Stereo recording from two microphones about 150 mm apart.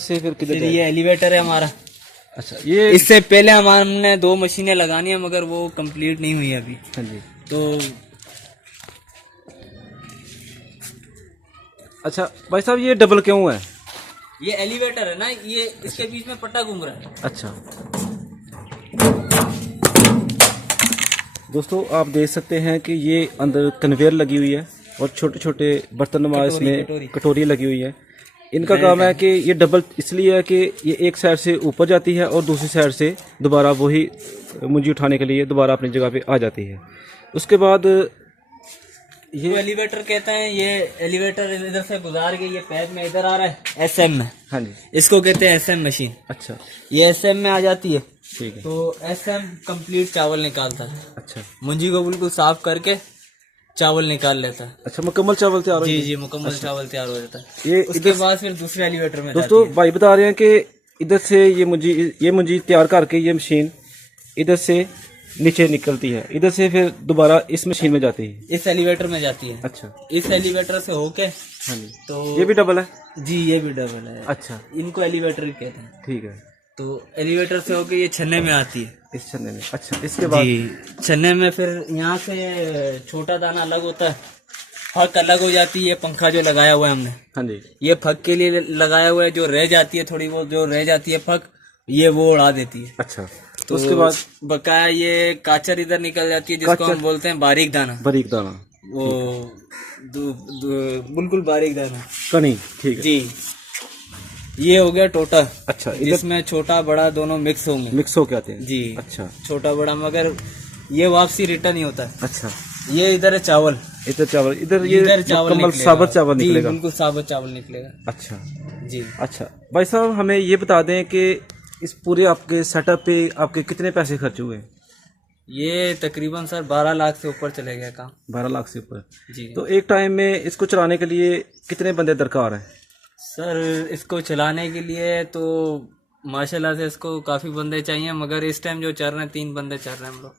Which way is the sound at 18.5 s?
10° left (ahead or behind).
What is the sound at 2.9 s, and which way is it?
Speech, 85° left.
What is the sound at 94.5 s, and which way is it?
Speech, 60° left (ahead or behind).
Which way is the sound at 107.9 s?
15° right (ahead or behind).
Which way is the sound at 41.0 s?
80° left.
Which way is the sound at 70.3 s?
40° right (ahead or behind).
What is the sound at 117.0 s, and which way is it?
Speech, 35° left (ahead or behind).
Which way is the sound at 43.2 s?
55° left (ahead or behind).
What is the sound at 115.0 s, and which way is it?
Speech, 40° left (ahead or behind).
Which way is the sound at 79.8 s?
5° right (ahead or behind).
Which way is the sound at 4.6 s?
55° left (ahead or behind).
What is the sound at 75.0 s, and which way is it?
Speech, 45° right (ahead or behind).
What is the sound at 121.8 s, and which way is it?
Speech, 30° right (ahead or behind).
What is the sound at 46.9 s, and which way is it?
Speech, 40° right (ahead or behind).